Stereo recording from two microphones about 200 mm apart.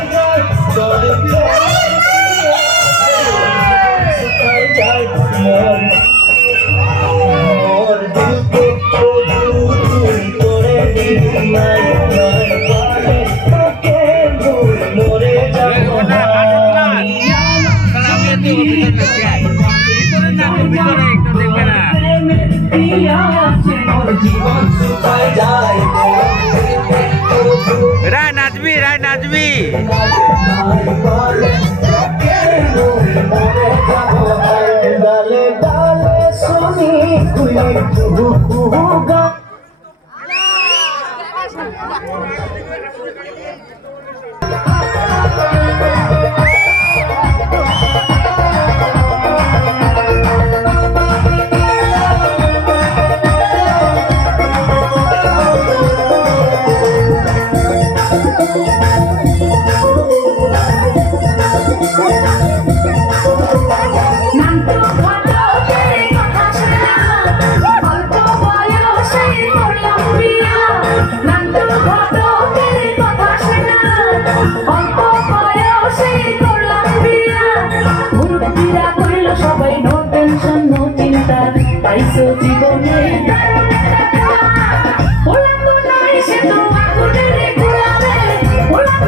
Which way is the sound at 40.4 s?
55° left (ahead or behind).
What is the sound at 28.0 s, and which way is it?
Music, 10° left (ahead or behind).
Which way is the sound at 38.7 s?
30° right (ahead or behind).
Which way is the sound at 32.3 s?
35° right (ahead or behind).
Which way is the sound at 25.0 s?
25° right (ahead or behind).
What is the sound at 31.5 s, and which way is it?
Music, 25° left (ahead or behind).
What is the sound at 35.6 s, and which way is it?
Music, 35° right (ahead or behind).